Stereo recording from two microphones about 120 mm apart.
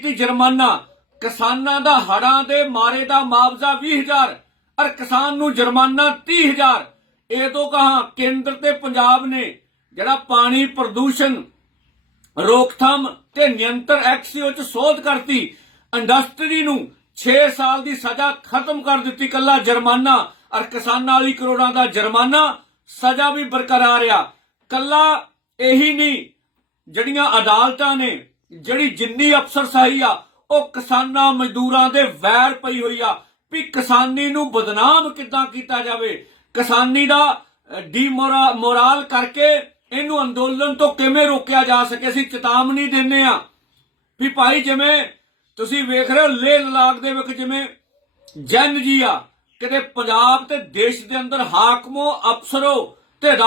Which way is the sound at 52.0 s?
40° right (ahead or behind).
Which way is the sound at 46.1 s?
45° right (ahead or behind).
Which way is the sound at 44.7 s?
40° right (ahead or behind).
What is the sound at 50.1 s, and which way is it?
Speech, 55° right (ahead or behind).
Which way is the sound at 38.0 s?
50° right (ahead or behind).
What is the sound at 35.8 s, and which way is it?
Speech, 45° right (ahead or behind).